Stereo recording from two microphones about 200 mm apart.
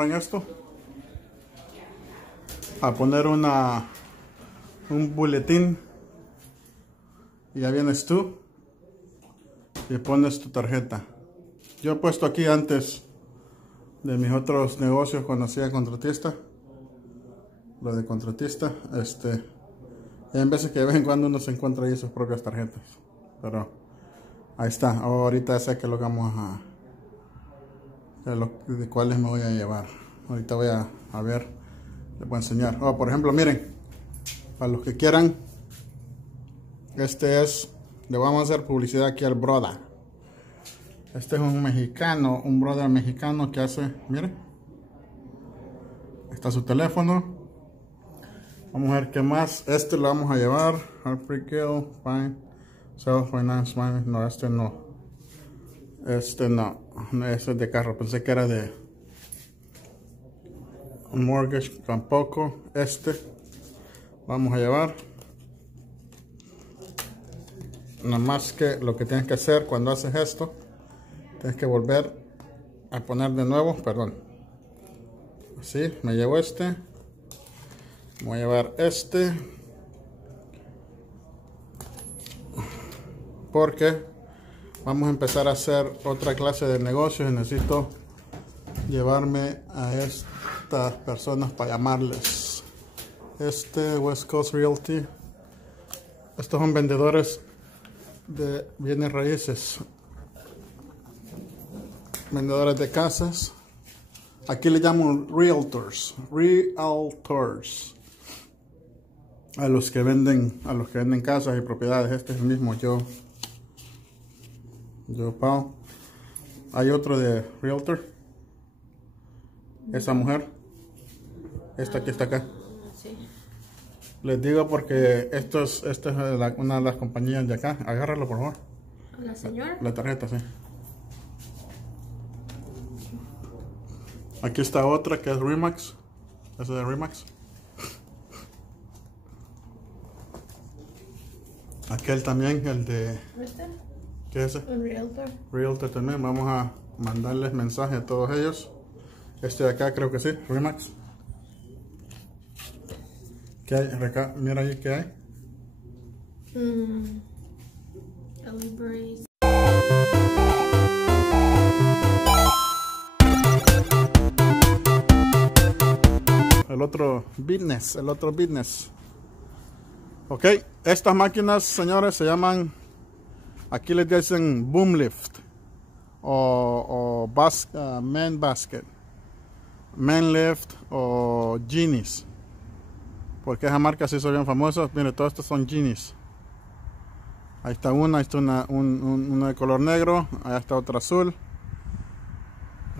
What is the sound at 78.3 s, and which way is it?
Speech, centre (ahead or behind).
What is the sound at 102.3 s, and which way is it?
Speech, 5° left (ahead or behind).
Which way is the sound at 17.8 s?
20° left (ahead or behind).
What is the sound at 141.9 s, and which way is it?
Speech, centre (ahead or behind).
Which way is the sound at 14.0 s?
10° left (ahead or behind).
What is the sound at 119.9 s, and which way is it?
A man's voice, 10° left (ahead or behind).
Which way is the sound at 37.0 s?
25° left (ahead or behind).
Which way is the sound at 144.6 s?
50° left (ahead or behind).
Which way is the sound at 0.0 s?
10° left (ahead or behind).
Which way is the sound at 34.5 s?
15° left (ahead or behind).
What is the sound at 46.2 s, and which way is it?
Speech, centre (ahead or behind).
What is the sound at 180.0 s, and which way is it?
Speech, 5° left (ahead or behind).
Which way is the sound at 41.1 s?
10° left (ahead or behind).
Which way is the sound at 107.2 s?
10° left (ahead or behind).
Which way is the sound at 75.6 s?
Centre (ahead or behind).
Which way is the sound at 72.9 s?
Centre (ahead or behind).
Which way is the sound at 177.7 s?
25° left (ahead or behind).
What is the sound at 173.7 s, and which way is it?
Speech, 5° left (ahead or behind).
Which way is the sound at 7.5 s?
10° left (ahead or behind).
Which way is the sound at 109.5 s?
10° left (ahead or behind).